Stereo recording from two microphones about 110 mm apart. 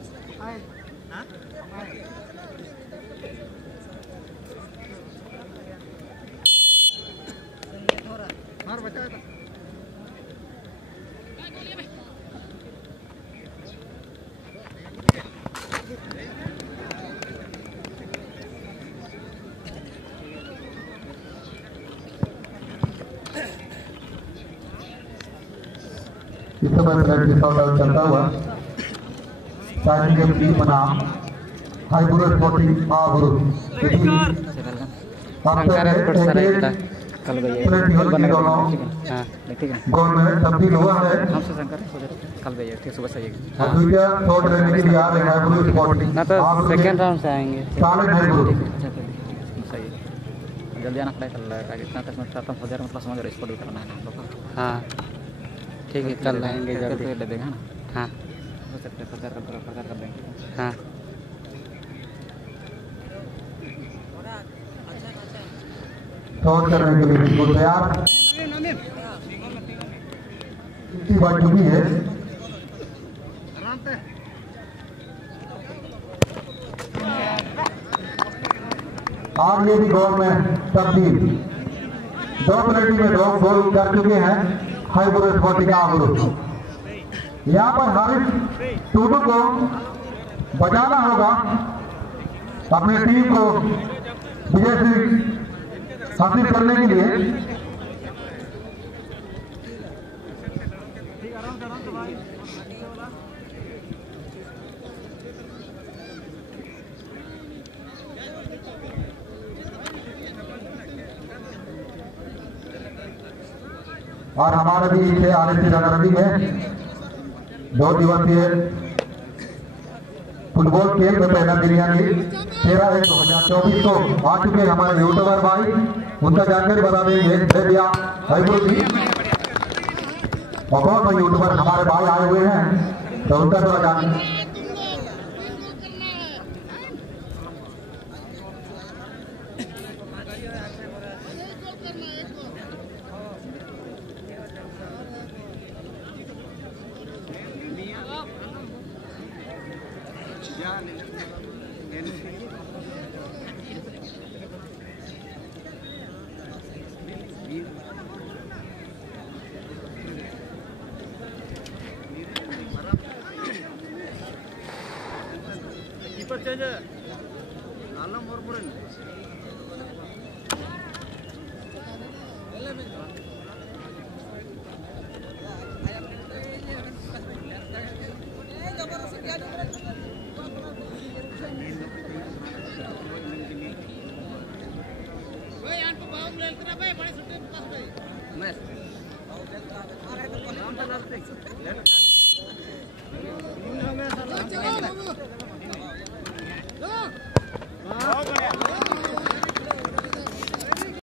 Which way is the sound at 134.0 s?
45° right (ahead or behind).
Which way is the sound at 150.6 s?
45° left (ahead or behind).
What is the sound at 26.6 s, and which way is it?
A man's voice, 45° right (ahead or behind).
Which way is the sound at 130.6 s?
30° right (ahead or behind).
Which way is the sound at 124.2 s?
30° right (ahead or behind).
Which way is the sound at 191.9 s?
20° right (ahead or behind).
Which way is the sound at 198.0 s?
40° left (ahead or behind).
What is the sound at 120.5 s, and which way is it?
A man's voice, 30° right (ahead or behind).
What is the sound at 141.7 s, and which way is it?
Vehicle, 45° right (ahead or behind).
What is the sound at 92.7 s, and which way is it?
A man's voice, 30° right (ahead or behind).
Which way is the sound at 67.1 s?
5° right (ahead or behind).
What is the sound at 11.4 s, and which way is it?
Vehicle, 20° left (ahead or behind).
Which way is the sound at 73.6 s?
45° left (ahead or behind).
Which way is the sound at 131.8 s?
30° right (ahead or behind).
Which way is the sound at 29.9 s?
30° right (ahead or behind).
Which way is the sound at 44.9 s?
30° right (ahead or behind).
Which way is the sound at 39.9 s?
30° right (ahead or behind).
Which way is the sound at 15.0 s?
5° right (ahead or behind).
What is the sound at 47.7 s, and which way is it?
A man's voice, 30° right (ahead or behind).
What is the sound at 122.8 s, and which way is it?
A man's voice, 30° right (ahead or behind).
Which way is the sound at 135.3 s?
45° right (ahead or behind).